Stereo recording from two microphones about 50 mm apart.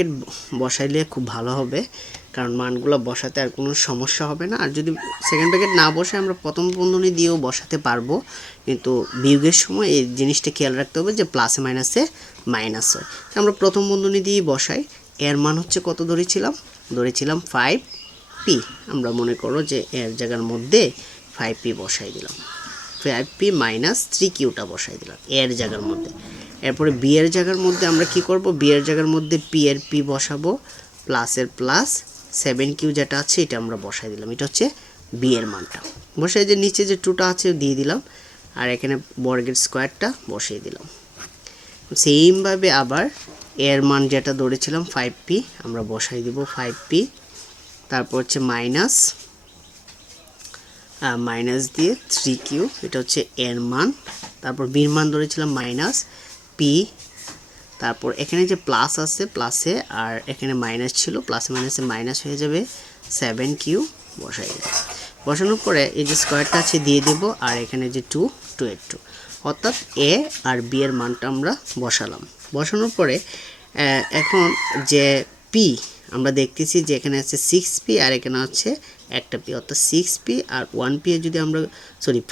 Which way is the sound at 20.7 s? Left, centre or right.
Centre.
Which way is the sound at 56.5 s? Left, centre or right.
Centre.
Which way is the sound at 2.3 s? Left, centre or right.
Centre.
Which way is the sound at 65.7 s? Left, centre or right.
Centre.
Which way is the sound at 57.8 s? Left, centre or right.
Centre.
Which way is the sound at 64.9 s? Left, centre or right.
Centre.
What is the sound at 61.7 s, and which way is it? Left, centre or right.
Speech, centre.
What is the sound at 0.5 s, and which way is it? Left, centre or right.
Speech, centre.